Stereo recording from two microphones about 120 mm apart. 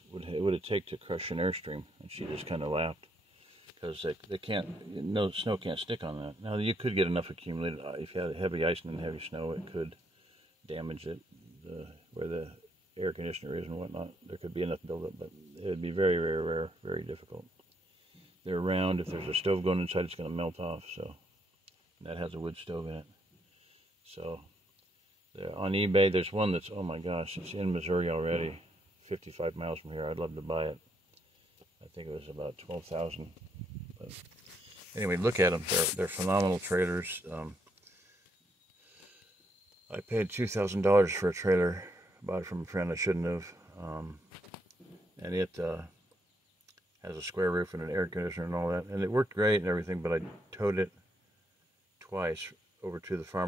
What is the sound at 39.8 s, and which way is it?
Speech, 15° right (ahead or behind).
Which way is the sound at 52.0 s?
25° right (ahead or behind).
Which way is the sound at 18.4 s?
45° right (ahead or behind).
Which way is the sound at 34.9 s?
25° right (ahead or behind).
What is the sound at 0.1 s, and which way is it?
Speech, 50° right (ahead or behind).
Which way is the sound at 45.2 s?
25° right (ahead or behind).